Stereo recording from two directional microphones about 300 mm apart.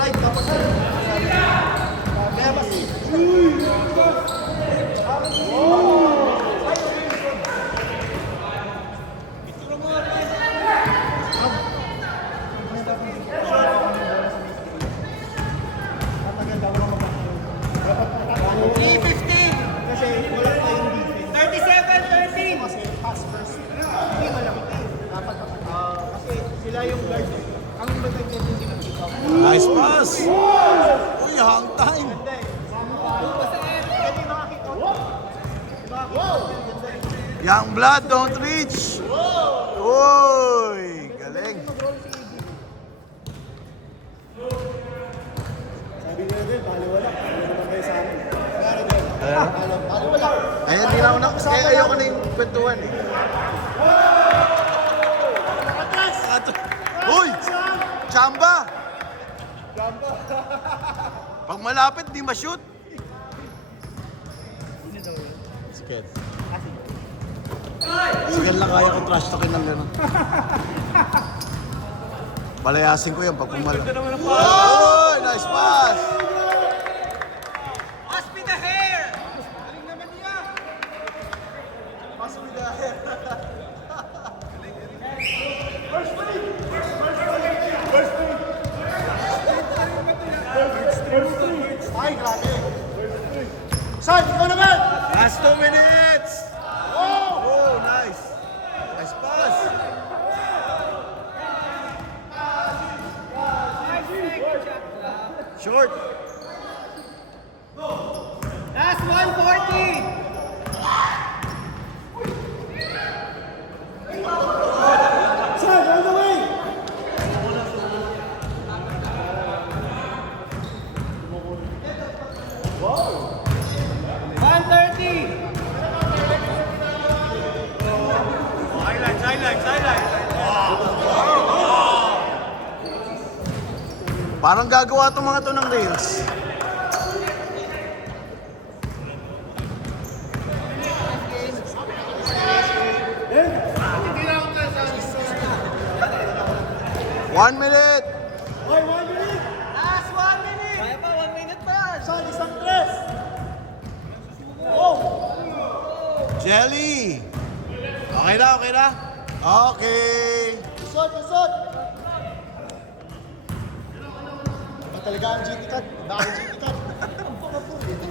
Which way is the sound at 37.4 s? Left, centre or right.
Centre.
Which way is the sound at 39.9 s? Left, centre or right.
Centre.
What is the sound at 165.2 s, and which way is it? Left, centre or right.
A man's voice, centre.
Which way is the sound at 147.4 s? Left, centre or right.
Centre.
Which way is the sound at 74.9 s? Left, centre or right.
Centre.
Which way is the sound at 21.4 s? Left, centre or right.
Right.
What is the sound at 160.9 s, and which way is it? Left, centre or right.
A man's voice, centre.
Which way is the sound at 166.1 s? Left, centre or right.
Centre.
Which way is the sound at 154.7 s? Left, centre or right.
Centre.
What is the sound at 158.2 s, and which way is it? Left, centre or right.
A man's voice, right.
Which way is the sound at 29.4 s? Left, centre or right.
Right.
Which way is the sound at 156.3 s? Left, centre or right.
Right.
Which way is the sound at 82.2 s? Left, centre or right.
Centre.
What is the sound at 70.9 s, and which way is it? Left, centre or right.
Speech, left.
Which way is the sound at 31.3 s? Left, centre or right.
Right.